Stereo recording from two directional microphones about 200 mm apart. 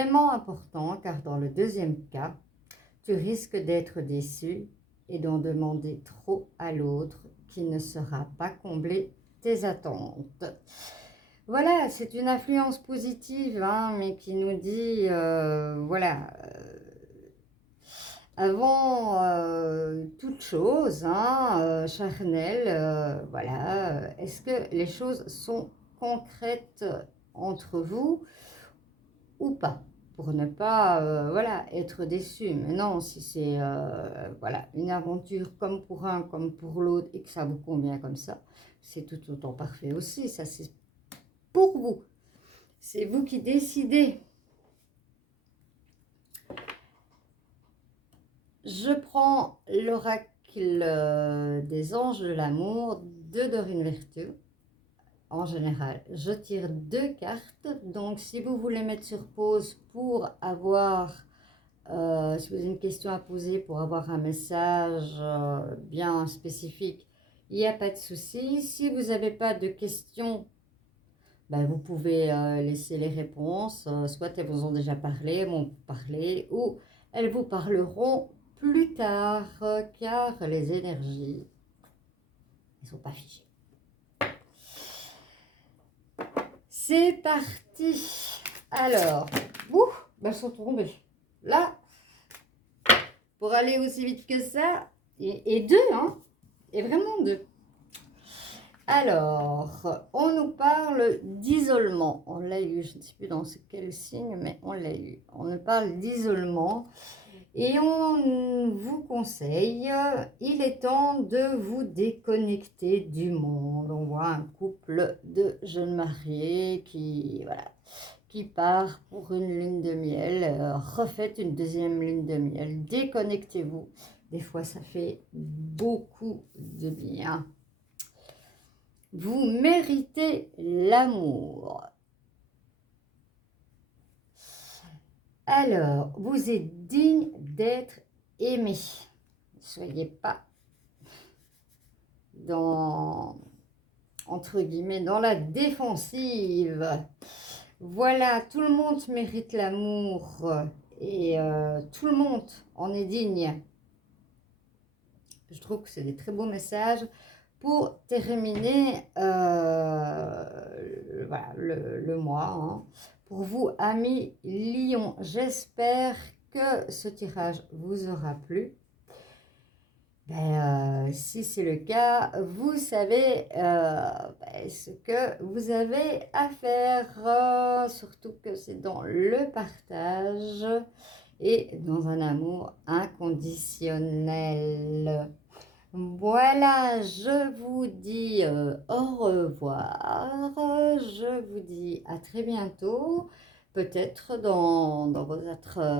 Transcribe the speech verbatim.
C'est vraiment important car dans le deuxième cas, tu risques d'être déçu et d'en demander trop à l'autre qui ne saura pas combler tes attentes. Voilà, c'est une influence positive, hein, mais qui nous dit, euh, voilà, euh, avant euh, toute chose, hein, euh, charnelle, euh, voilà, euh, est-ce que les choses sont concrètes entre vous ou pas, pour ne pas, euh, voilà, être déçu. Mais non, si c'est, euh, voilà, une aventure comme pour un, comme pour l'autre, et que ça vous convient comme ça, c'est tout autant parfait aussi, ça c'est pour vous, c'est vous qui décidez. Je prends l'oracle des anges de l'amour de Dorine Virtue. En général, je tire deux cartes. Donc, si vous voulez mettre sur pause pour avoir, euh, si vous avez une question à poser, pour avoir un message euh, bien spécifique, il n'y a pas de souci. Si vous n'avez pas de questions, ben, vous pouvez euh, laisser les réponses. Euh, soit elles vous ont déjà parlé, m'ont parlé, ou elles vous parleront plus tard, car les énergies ne sont pas figées. C'est parti. Alors, ouh, ben elles sont tombées. Là, pour aller aussi vite que ça, et, et deux, hein, et vraiment deux. Alors, on nous parle d'isolement. On l'a eu, je ne sais plus dans quel signe, mais on l'a eu. On nous parle d'isolement. Et on vous conseille, il est temps de vous déconnecter du monde. On voit un couple de jeunes mariés qui, voilà, qui part pour une lune de miel. Euh, refaites une deuxième lune de miel. Déconnectez-vous. Des fois, ça fait beaucoup de bien. Vous méritez l'amour. Alors, vous êtes digne d'être aimé. Ne soyez pas dans, entre guillemets, dans la défensive. Voilà, tout le monde mérite l'amour et euh, tout le monde en est digne. Je trouve que c'est des très beaux messages pour terminer euh, voilà, le, le mois. Hein. Pour vous, amis Lion, j'espère que ce tirage vous aura plu. Ben, euh, si c'est le cas, vous savez euh, ben, ce que vous avez à faire. Euh, surtout que c'est dans le partage et dans un amour inconditionnel. Voilà, je vous dis euh, au revoir, je vous dis à très bientôt, peut-être dans, dans votre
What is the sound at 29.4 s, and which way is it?
Speech, 15° right (ahead or behind).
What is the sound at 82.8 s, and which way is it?
Speech, 25° right (ahead or behind).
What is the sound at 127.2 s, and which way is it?
Speech, 20° right (ahead or behind).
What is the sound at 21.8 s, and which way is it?
Speech, 20° right (ahead or behind).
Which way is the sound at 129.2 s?
20° right (ahead or behind).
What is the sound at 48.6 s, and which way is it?
Speech, 25° right (ahead or behind).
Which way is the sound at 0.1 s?
10° right (ahead or behind).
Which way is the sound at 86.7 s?
30° right (ahead or behind).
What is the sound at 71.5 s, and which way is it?
Speech, 25° right (ahead or behind).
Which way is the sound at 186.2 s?
15° right (ahead or behind).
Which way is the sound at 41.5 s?
25° right (ahead or behind).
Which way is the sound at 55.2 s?
20° right (ahead or behind).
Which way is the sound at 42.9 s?
35° right (ahead or behind).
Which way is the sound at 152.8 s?
25° right (ahead or behind).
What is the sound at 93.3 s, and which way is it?
Speech, 30° right (ahead or behind).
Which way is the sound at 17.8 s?
20° right (ahead or behind).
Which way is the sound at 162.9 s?
15° right (ahead or behind).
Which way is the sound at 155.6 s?
25° right (ahead or behind).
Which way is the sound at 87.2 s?
25° right (ahead or behind).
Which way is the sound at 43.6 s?
35° right (ahead or behind).